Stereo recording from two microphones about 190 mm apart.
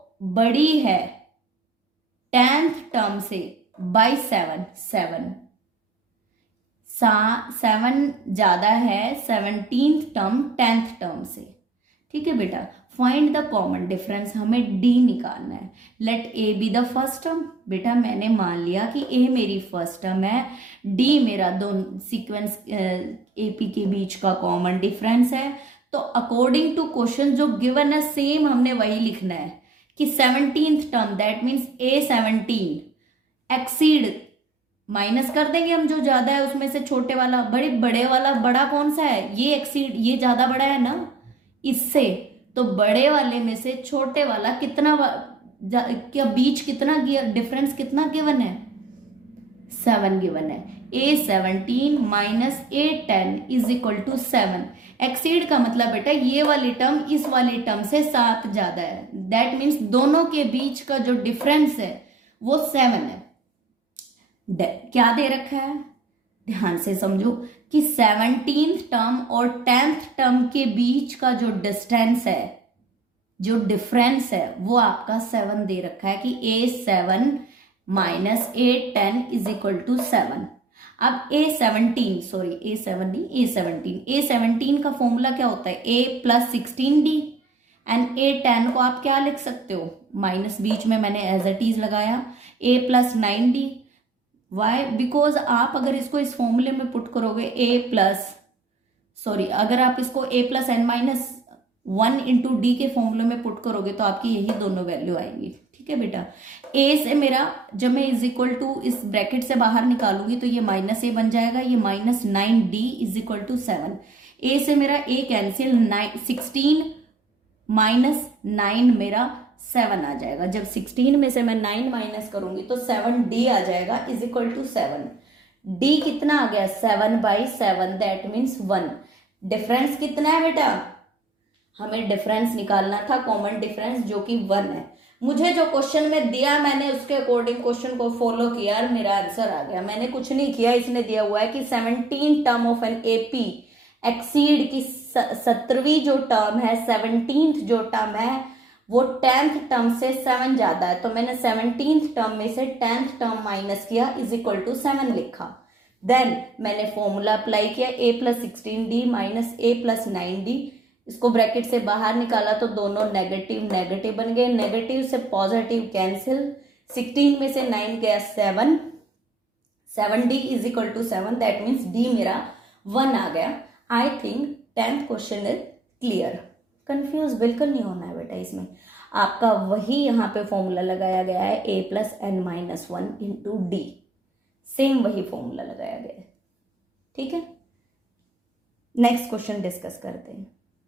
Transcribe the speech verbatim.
बड़ी है tenth term से बाई सेवन, सेवन सा सेवन ज़्यादा है सेवनटीन्थ टर्म टेंथ टर्म से। ठीक है बेटा, फाइंड द कॉमन डिफरेंस, हमें डी निकालना है। Late A be the first term, बेटा मैंने मान लिया कि ए मेरी फर्स्ट टर्म है, डी मेरा दोनों सीक्वेंस ए पी के बीच का कॉमन डिफरेंस है। तो अकॉर्डिंग टू क्वेश्चन जो गिवन है सेम हमने वही लिखना है कि seventeenth term that means a seventeen exceed, minus कर देंगे हम जो ज्यादा है उसमें से छोटे वाला, बड़े बड़े वाला बड़ा कौन सा है, ये एक्सीड, ये ज्यादा बड़ा है ना इससे, तो बड़े वाले में से छोटे वाला कितना क्या बीच कितना डिफरेंस कितना गिवन है, सेवन गिवन है। A seventeen minus A ten is equal to seven. Exceed का मतलब बेटा ये वाली टर्म इस वाली टर्म से सात ज्यादा है, दैट मीन्स दोनों के बीच का जो डिफरेंस है वो सेवन है। क्या दे रखा है, ध्यान से समझो कि सेवनटीन्थ टर्म और टेंथ टर्म के बीच का जो डिस्टेंस है, जो डिफरेंस है वो आपका सेवन दे रखा है कि ए seven minus A ten is equal to seven. अब a seventeen sorry A seven नहीं ए सेवनटीन ए सेवनटीन का फॉर्मूला क्या होता है, ए plus sixteen D, and A ten को आप क्या लिख सकते हो, माइनस बीच में मैंने एज इट इज लगाया, ए plus nine D. Y, because आप अगर इसको इस फॉर्मूले में पुट करोगे ए प्लस सॉरी अगर आप इसको ए plus N minus one into D के फॉर्मूले में पुट करोगे तो आपकी यही दोनों वैल्यू आएंगी। ठीक है बेटा, ए से मेरा जब मैं इज इक्वल टू इस ब्रैकेट से बाहर निकालूंगी तो ये माइनस ए बन जाएगा, ये minus nine D is equal to seven. ए से मेरा ए cancel, nine sixteen minus nine मेरा सेवन आ जाएगा। जब सिक्सटीन में से मैं नाइन माइनस करूंगी तो सेवन डी आ जाएगा is equal to seven. D कितना आ गया, seven by seven that means one. Difference कितना है बेटा, हमें डिफरेंस निकालना था, कॉमन डिफरेंस जो कि वन है। मुझे जो क्वेश्चन में दिया मैंने उसके अकॉर्डिंग क्वेश्चन को फॉलो किया और मेरा आंसर आ गया। मैंने कुछ नहीं किया, इसने दिया हुआ है कि seventeen term of an AP exceed की सत्रहवीं जो टर्म है, सेवनटीन्थ जो टर्म है वो टेंथ टर्म से सेवन ज्यादा है, तो मैंने सेवनटीन्थ टर्म में से टेंथ टर्म माइनस किया इज इक्वल टू सेवन लिखा। देन मैंने फॉर्मूला अप्लाई किया, ए प्लस सिक्सटीन डी माइनस ए प्लस नाइन डी, इसको ब्रैकेट से बाहर निकाला तो दोनों नेगेटिव नेगेटिव बन गए, नेगेटिव से पॉजिटिव कैंसिल, सिक्सटीन में से नाइन गया seven, seven D is equal to seven that means D मेरा वन आ गया। I think tenth question is clear, confuse बिल्कुल नहीं होना है बेटा। इसमें आपका वही यहाँ पे फॉर्मूला लगाया गया है, ए plus N minus one into D, same वही फॉर्मूला लगाया गया है। ठीक है, नेक्स्ट क्वेश्चन डिस्कस करते हैं।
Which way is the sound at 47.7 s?
45° right (ahead or behind).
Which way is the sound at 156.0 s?
10° right (ahead or behind).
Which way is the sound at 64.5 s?
45° right (ahead or behind).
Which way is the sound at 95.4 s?
40° right (ahead or behind).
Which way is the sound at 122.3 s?
25° right (ahead or behind).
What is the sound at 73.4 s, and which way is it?
A woman's voice, 45° right (ahead or behind).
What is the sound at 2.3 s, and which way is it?
A woman's voice, 40° right (ahead or behind).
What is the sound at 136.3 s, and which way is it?
A woman's voice, 30° right (ahead or behind).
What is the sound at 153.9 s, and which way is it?
A woman's voice, 20° right (ahead or behind).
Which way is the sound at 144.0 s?
15° right (ahead or behind).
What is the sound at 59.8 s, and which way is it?
A woman's voice, 45° right (ahead or behind).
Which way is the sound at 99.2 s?
35° right (ahead or behind).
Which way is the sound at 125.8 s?
20° right (ahead or behind).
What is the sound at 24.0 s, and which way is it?
A woman's voice, 40° right (ahead or behind).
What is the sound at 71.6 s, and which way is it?
A woman's voice, 50° right (ahead or behind).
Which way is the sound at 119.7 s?
45° right (ahead or behind).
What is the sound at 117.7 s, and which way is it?
A woman's voice, 45° right (ahead or behind).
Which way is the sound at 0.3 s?
40° right (ahead or behind).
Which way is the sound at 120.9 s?
65° right (ahead or behind).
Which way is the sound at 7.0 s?
45° right (ahead or behind).